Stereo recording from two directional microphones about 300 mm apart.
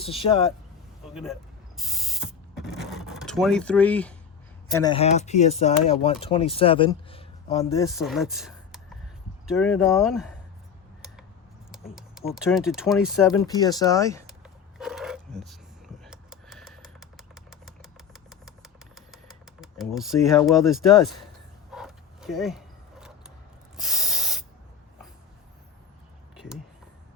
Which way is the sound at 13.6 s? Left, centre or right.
Centre.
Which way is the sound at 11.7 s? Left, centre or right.
Centre.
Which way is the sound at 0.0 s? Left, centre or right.
Centre.